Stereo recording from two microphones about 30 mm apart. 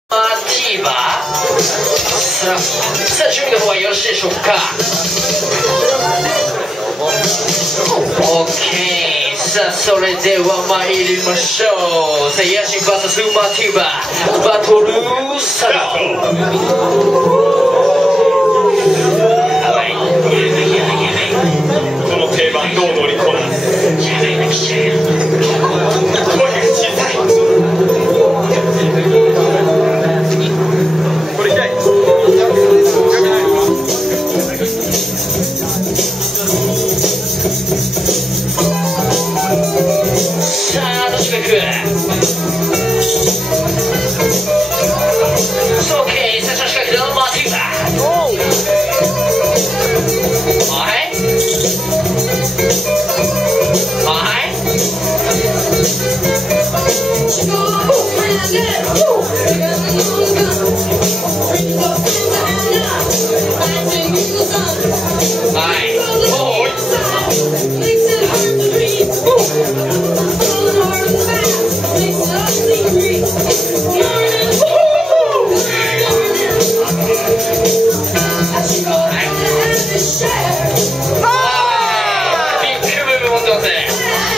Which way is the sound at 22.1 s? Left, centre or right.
Centre.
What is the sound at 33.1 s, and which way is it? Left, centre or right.
Music, right.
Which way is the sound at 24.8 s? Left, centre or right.
Centre.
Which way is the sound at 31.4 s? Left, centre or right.
Centre.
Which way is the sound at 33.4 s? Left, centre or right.
Centre.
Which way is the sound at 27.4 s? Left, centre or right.
Centre.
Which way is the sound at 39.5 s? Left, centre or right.
Centre.